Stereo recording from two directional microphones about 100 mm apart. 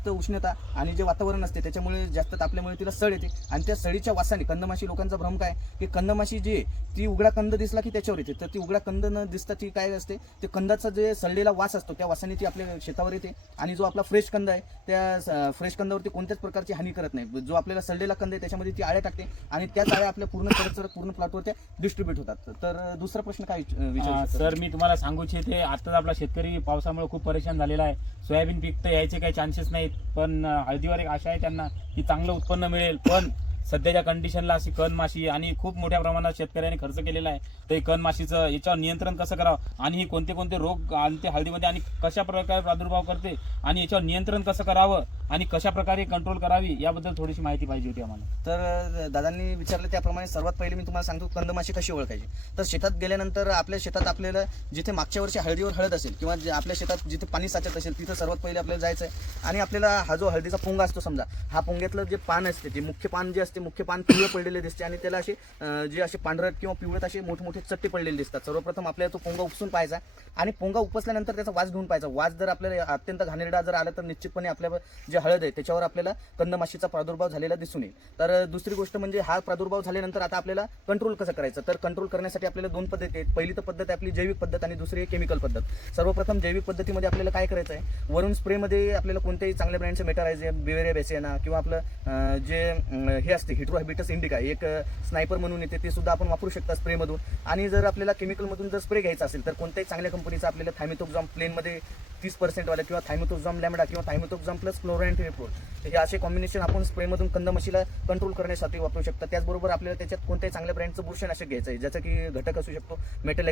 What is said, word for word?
उष्णता आणि जे वातावरण असते त्याच्यामुळे जास्त तापल्यामुळे तिला सड येते आणि त्या सडीच्या वासाने कंदमाशी लोकांचा भ्रम काय की कंदमाशी जी ती उघडा कंद दिसला की त्याच्यावर येते, तर ती उघडा कंद न दिसता ती काय असते ते कंदाचा जे सडलेला वास असतो त्या वासाने ती आपल्या शेतावर येते आणि जो आपला फ्रेश कंद आहे त्या फ्रेश कंदावरती कोणत्याच प्रकारची हानी करत नाही. जो आपल्याला सडलेला कंद आहे त्याच्यामध्ये ती आळ्या टाकते आणि त्याच आळ्या आपल्या पूर्ण चढत चढत पूर्ण प्लॉटवर त्या डिस्ट्रीब्यूट होतात. तर दुसरा प्रश्न काय विचारू सर मी तुम्हाला सांगू इच्छिते, आताच आपला शेतकरी पावसामुळे खूप परेशान झालेला आहे. सोयाबीन पीक तर यायचे काही चान्सेस नाहीत, पण हळदीवर एक आशा आहे त्यांना की चांगलं उत्पन्न मिळेल. पण सध्याच्या कंडिशनला अशी कणमाशी आणि खूप मोठ्या प्रमाणात शेतकऱ्यांनी खर्च केलेला आहे, तर कणमाशीचं याच्यावर नियंत्रण कसं करावं आणि ही कोणते कोणते रोग आणते हळदीमध्ये आणि कशा प्रकारे प्रादुर्भाव करते आणि याच्यावर नियंत्रण कसं करावं आणि कशा प्रकारे कंट्रोल करावी याबद्दल थोडीशी माहिती पाहिजे होती आम्हाला. तर दादांनी विचारलं त्याप्रमाणे सर्वात पहिले मी तुम्हाला सांगतो कंदमाशी कशी ओळखायची. तर शेतात गेल्यानंतर आपल्या शेतात आपल्याला जिथे मागच्या वर्षी हळदीवर हळद असेल किंवा आपल्या शेतात जिथे पाणी साचत असेल तिथं सर्वात पहिले आपल्याला जायचं आहे आणि आपल्याला हा जो हळदीचा पोंगा असतो समजा, हा पोंग्यातलं जे पान असते ते मुख्य पान जे असते मुख्य पान पिवळे पडलेले दिसते आणि त्याला असे जे असे पांढरट किंवा पिवळट असे मोठे मोठे चट्टे पडलेले दिसतात. सर्वप्रथम आपल्याला तो पोंगा उपसून पाहायचा आणि पोंगा उपसल्यानंतर त्याचा वास घेऊन पाहायचा. वास जर आपल्याला अत्यंत घाणेरडा जर आला तर निश्चितपणे आपल्या जे हळद आहे त्याच्यावर आपल्याला कंदमाशीचा प्रादुर्भाव झालेला दिसून येईल. तर दुसरी गोष्ट म्हणजे हा प्रादुर्भाव झाल्यानंतर आता आपल्याला कंट्रोल कसं करायचं. तर कंट्रोल करण्यासाठी आपल्याला दोन पद्धती आहेत. पहिली तर पद्धत आहे आपली जैविक पद्धत आणि दुसरी केमिकल पद्धत. सर्वप्रथम जैविक पद्धतीमध्ये आपल्याला काय करायचं आहे, वरून स्प्रेमध्ये आपल्याला कोणत्याही चांगल्या ब्रँडचे मेटारायझेम बिवेरिया बेसियाना किंवा आपलं जे हे असते हिट्रोहॅबिटस इंडिका एक स्नायपर म्हणून येते ते सुद्धा आपण वापरू शकता स्प्रेमधून. आणि जर आपल्याला केमिकलमधून जर स्प्रे घ्यायचा असेल तर कोणत्याही चांगल्या कंपनीचा आपल्याला थायमेथोक्झाम प्लेनमध्ये तीस पर्सेंट वाला किंवा थायमेथोक्झाम लॅम्बडा किंवा थायमेथोक्झाम प्लस क्लोरोअँटिनिफ्लोर हे असे कॉम्बिनेशन आपण स्प्रेमधून कंदमाशीला कंट्रोल करण्यासाठी वापरू शकता. त्याचबरोबर आपल्याला त्याच्यात कोणत्याही चांगल्या ब्रँडचं बुरशीनाशक घ्यायचं आहे ज्याचं की घटक असू शकतो मेटल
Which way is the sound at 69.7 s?
35° left (ahead or behind).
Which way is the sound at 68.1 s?
45° left (ahead or behind).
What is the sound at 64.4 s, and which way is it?
Speech, 30° left (ahead or behind).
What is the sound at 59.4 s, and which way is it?
Speech, 20° left (ahead or behind).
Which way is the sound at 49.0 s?
25° left (ahead or behind).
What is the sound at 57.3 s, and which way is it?
Speech, 40° left (ahead or behind).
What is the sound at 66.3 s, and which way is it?
Speech, 30° left (ahead or behind).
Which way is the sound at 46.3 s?
25° left (ahead or behind).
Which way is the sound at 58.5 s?
50° left (ahead or behind).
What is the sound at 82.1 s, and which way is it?
Speech, 45° left (ahead or behind).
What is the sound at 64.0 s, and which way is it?
Speech, 10° left (ahead or behind).